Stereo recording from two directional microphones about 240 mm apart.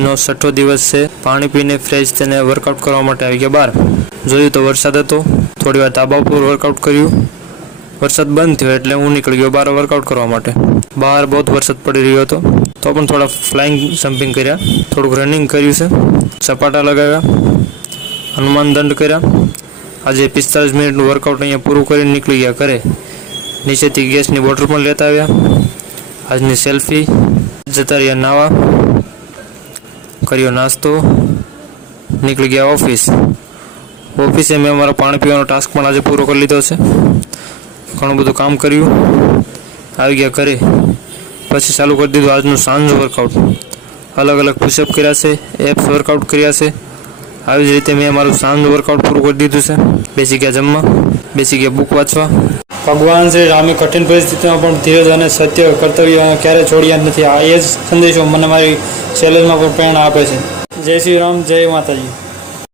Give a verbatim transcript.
નો છઠ્ઠો દિવસ છે। પાણી પીને ફ્રેશ થઈને વર્કઆઉટ કરવા માટે આવી ગયા બહાર। જોયું તો વરસાદ હતો। થોડી વાર ધાબા ઉપર વર્કઆઉટ કર્યું। વરસાદ બંધ થયો એટલે હું નીકળી ગયો બહાર વર્કઆઉટ કરવા માટે। બહાર બહુ વરસાદ પડી રહ્યો હતો તો પણ થોડા ફ્લાઇંગ જમ્પિંગ કર્યા, થોડુંક રનિંગ કર્યું છે, સપાટા લગાવ્યા, હનુમાન દંડ કર્યા। આજે પિસ્તાલીસ મિનિટનું વર્કઆઉટ અહીંયા પૂરું કરીને નીકળી ગયા ઘરે। નીચેથી ગેસની બોટલ પણ લેતા આવ્યા। આજની સેલ્ફી, જતા રહ્યા નાવા, કર્યો નાસ્તો, નીકળી ગયા ઓફિસ। ઓફિસે મેં મારો પાણી પીવાનો ટાસ્ક પણ આજે પૂરો કરી લીધો છે। ઘણું બધું કામ કર્યું, આવી ગયા ઘરે, પછી ચાલુ કરી દીધું આજનું સાંજનું વર્કઆઉટ। અલગ અલગ પુશઅપ કર્યા છે, એપ્સ વર્કઆઉટ કર્યા છે। આવી જ રીતે મેં મારું સાંજનું વર્કઆઉટ પૂરું કરી દીધું છે। બેસી ગયા જમવા, બેસી ગયા બુક વાંચવા। ભગવાન શ્રી રામે કઠિન પરિસ્થિતિમાં પણ ધીરજ અને સત્ય કર્તવ્ય ક્યારેય છોડ્યા નથી। આ એ જ સંદેશો મને મારી ચેલેન્જમાં પણ પ્રેરણા આપે છે। જય શ્રી રામ, જય માતાજી।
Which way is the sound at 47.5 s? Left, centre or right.
Right.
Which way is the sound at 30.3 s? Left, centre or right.
Right.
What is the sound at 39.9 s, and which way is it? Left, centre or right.
Speech, right.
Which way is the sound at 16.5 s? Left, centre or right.
Right.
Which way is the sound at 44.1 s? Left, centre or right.
Right.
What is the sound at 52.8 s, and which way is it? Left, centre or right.
Speech, right.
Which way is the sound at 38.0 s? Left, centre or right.
Right.